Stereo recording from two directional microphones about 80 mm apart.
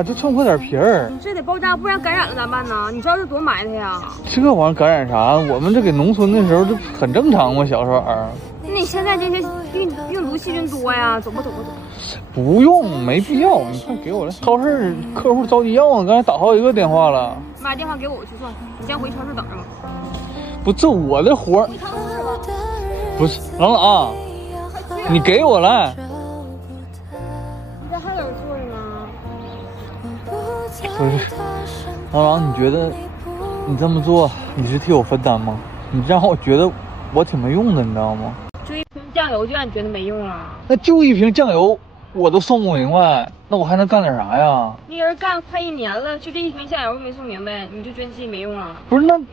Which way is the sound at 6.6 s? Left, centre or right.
Left.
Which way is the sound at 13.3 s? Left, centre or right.
Centre.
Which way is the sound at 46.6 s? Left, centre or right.
Centre.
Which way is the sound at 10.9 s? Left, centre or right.
Left.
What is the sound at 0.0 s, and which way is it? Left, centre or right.
Speech, left.